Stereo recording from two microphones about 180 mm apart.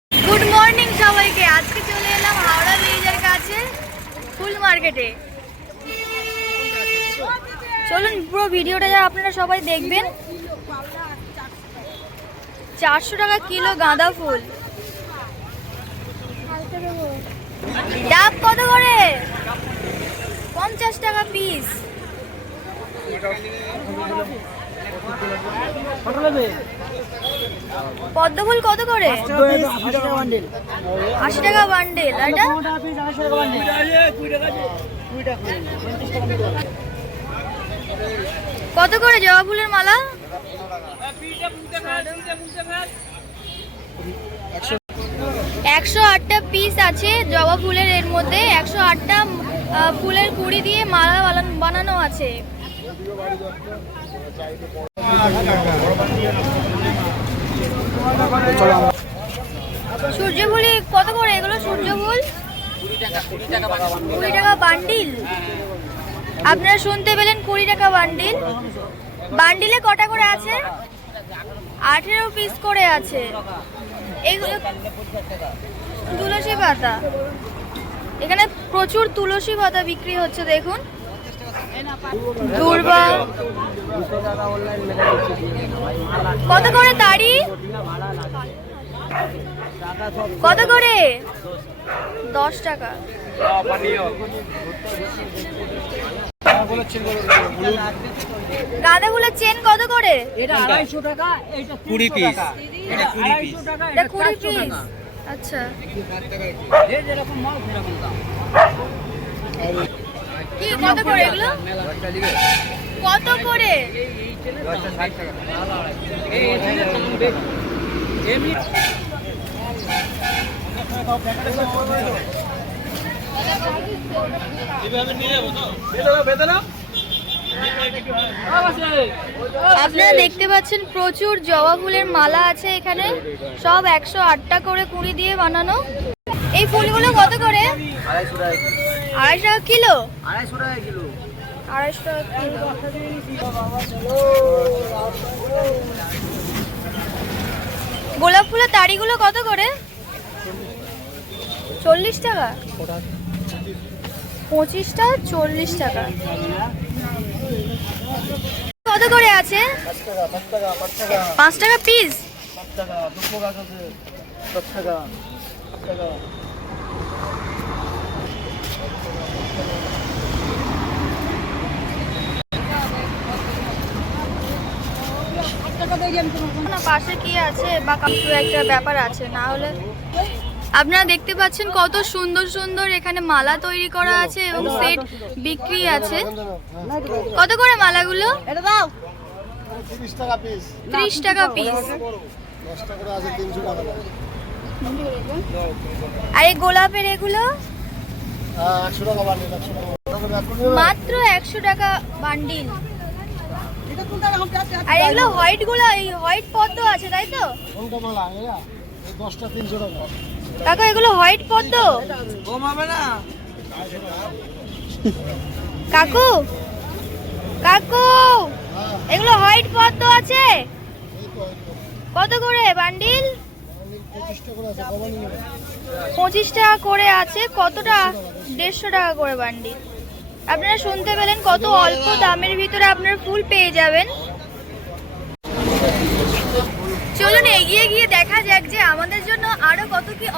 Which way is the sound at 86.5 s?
10° left (ahead or behind).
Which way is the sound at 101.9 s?
65° left (ahead or behind).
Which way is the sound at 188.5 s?
25° right (ahead or behind).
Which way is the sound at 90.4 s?
10° left (ahead or behind).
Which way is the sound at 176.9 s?
5° left (ahead or behind).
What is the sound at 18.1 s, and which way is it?
Speech, 5° left (ahead or behind).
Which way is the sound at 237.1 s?
Centre (ahead or behind).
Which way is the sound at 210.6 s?
10° left (ahead or behind).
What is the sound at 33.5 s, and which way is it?
A man's voice, 70° left (ahead or behind).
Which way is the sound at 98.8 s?
10° left (ahead or behind).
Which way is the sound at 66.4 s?
10° left (ahead or behind).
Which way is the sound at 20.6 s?
5° left (ahead or behind).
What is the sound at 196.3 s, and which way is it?
Speech, 5° left (ahead or behind).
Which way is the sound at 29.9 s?
20° right (ahead or behind).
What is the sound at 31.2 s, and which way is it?
Speech, 5° left (ahead or behind).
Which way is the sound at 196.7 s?
5° left (ahead or behind).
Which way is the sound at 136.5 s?
Centre (ahead or behind).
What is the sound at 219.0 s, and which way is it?
Speech, 10° left (ahead or behind).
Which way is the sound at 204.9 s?
10° left (ahead or behind).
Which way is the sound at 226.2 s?
10° left (ahead or behind).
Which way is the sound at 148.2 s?
5° left (ahead or behind).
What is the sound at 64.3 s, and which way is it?
Speech, 10° left (ahead or behind).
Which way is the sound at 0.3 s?
Centre (ahead or behind).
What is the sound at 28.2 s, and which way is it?
Speech, 10° left (ahead or behind).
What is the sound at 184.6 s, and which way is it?
Speech, 20° right (ahead or behind).